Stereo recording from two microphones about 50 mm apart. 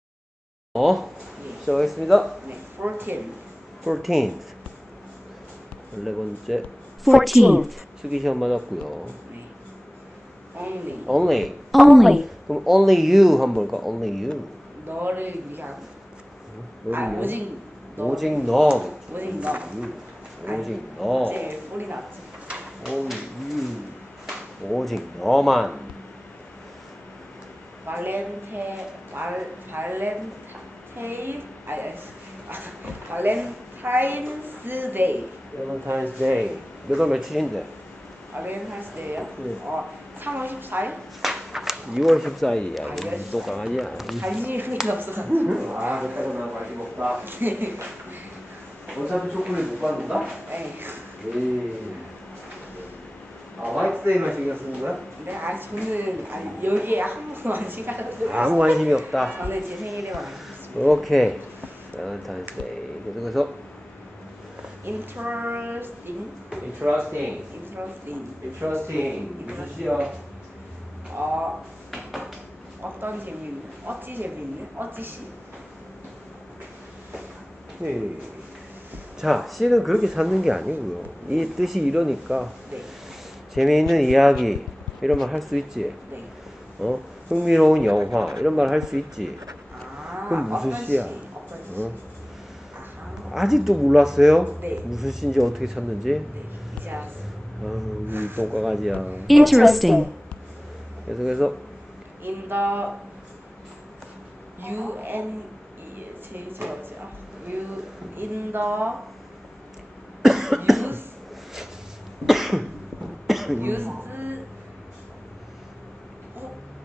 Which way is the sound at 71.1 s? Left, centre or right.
Right.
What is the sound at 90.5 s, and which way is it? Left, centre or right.
Speech, centre.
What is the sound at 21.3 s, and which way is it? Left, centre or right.
A man's voice, right.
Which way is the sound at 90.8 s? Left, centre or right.
Right.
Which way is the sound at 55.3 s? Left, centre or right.
Right.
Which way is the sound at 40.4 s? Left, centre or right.
Right.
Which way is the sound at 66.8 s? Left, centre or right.
Right.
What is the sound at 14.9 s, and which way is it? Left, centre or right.
A man's voice, right.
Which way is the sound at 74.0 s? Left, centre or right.
Right.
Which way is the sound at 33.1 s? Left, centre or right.
Right.